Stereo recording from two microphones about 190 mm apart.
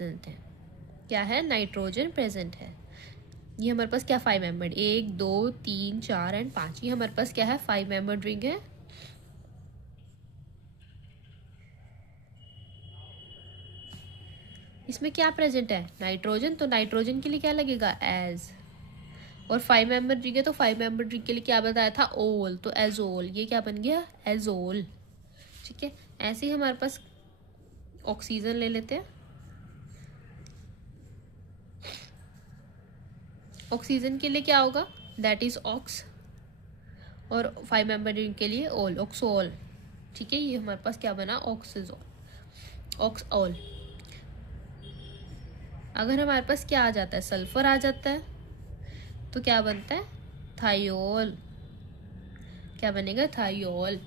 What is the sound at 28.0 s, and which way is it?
A woman's voice, 60° right (ahead or behind).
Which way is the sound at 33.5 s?
60° right (ahead or behind).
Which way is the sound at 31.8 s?
55° right (ahead or behind).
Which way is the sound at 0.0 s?
65° right (ahead or behind).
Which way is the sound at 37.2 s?
60° right (ahead or behind).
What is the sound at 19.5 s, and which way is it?
A woman's voice, 60° right (ahead or behind).